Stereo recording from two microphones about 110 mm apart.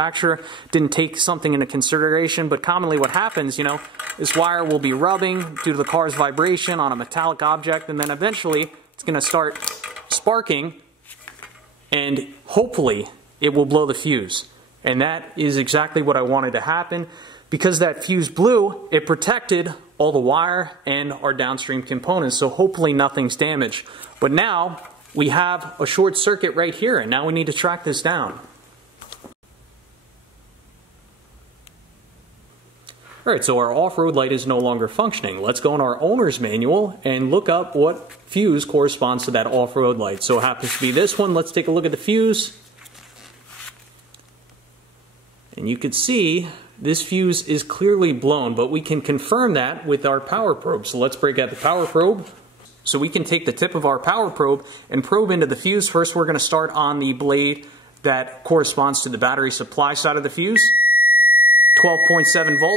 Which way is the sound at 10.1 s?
50° right (ahead or behind).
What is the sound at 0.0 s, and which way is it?
Speech, 45° right (ahead or behind).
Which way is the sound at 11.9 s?
55° right (ahead or behind).